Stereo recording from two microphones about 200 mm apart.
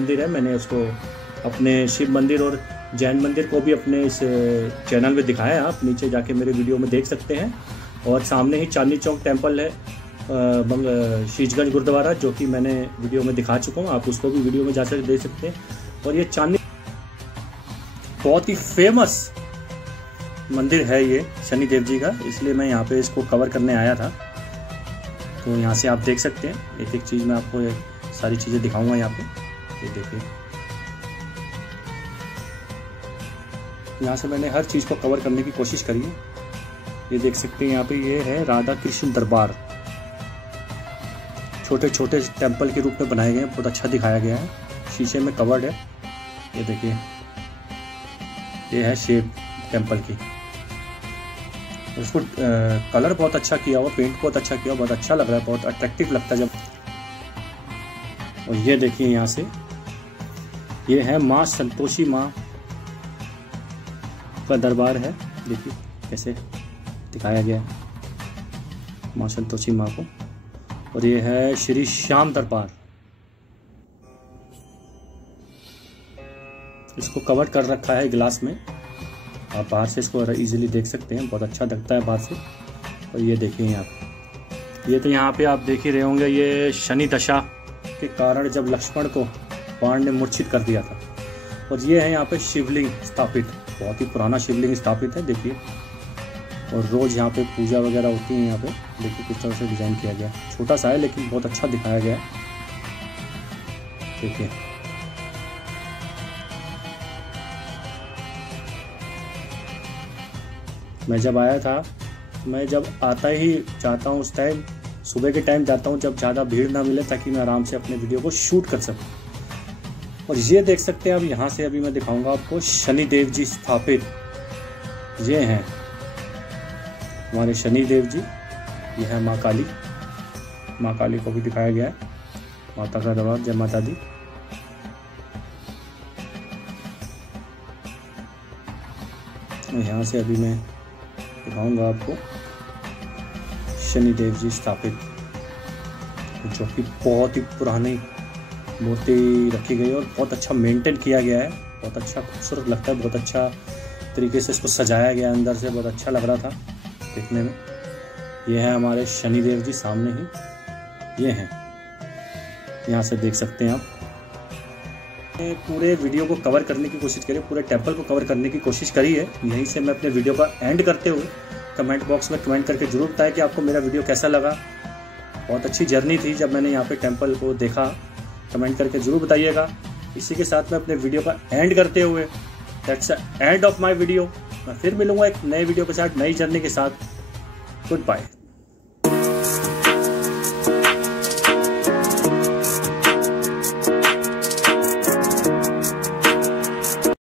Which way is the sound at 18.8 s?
15° right (ahead or behind).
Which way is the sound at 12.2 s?
Centre (ahead or behind).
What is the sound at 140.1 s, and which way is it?
Speech, centre (ahead or behind).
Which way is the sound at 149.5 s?
Centre (ahead or behind).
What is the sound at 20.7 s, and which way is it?
Speech, 5° right (ahead or behind).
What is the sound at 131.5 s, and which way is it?
Speech, centre (ahead or behind).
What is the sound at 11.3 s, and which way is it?
Speech, 10° right (ahead or behind).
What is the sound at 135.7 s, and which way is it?
Music, centre (ahead or behind).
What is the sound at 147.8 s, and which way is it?
Music, centre (ahead or behind).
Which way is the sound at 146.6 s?
Centre (ahead or behind).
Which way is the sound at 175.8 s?
10° right (ahead or behind).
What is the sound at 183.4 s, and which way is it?
A man's voice, 15° right (ahead or behind).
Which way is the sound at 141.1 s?
Centre (ahead or behind).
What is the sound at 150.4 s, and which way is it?
Speech, 20° right (ahead or behind).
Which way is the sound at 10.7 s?
Centre (ahead or behind).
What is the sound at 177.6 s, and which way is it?
A man's voice, 15° right (ahead or behind).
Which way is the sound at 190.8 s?
Centre (ahead or behind).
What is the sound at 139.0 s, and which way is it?
Music, centre (ahead or behind).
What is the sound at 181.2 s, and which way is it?
A man's voice, 15° right (ahead or behind).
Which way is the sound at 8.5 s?
5° right (ahead or behind).